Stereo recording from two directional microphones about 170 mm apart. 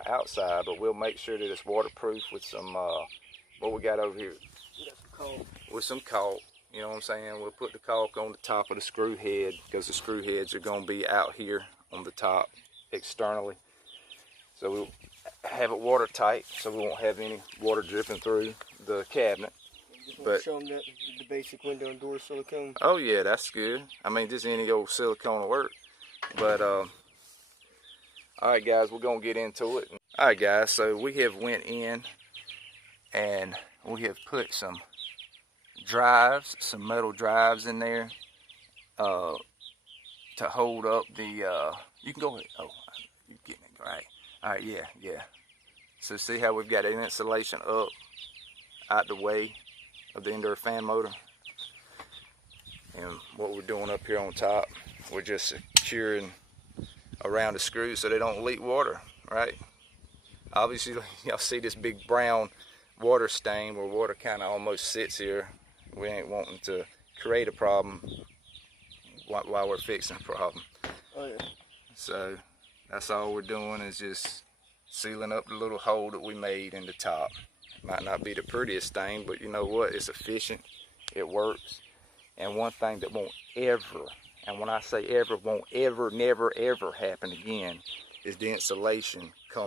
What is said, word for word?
outside, but we'll make sure that it's waterproof with some, uh, what we got over here? We got some caulk. With some caulk, you know what I'm saying? We'll put the caulk on the top of the screw head because the screw heads are going to be out here on the top externally. So we'll have it watertight so we won't have any water dripping through the cabinet. But show them that, the basic window and door silicone. Oh yeah, that's good. I mean, just any old silicone will work. But uh, all right, guys, we're gonna get into it. All right, guys. So we have went in and we have put some drives, some metal drives in there uh, to hold up the. Uh, you can go ahead. Oh, you're getting it right. All right, yeah, yeah. So see how we've got an insulation up out the way of the indoor fan motor, and what we're doing up here on top, we're just securing around the screws so they don't leak water, right? Obviously, y'all see this big brown water stain where water kind of almost sits here. We ain't wanting to create a problem while we're fixing a problem. Oh yeah. So that's all we're doing, is just sealing up the little hole that we made in the top. Might not be the prettiest thing, but you know what? It's efficient. It works. And one thing that won't ever, and when I say ever, won't ever, never, ever happen again, is the insulation come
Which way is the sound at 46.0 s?
10° right (ahead or behind).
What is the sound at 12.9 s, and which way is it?
Speech, 5° right (ahead or behind).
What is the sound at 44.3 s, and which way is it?
Speech, 10° right (ahead or behind).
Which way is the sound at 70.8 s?
25° left (ahead or behind).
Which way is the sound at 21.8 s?
50° right (ahead or behind).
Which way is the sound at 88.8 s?
25° right (ahead or behind).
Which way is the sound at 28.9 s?
10° right (ahead or behind).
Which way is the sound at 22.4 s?
50° right (ahead or behind).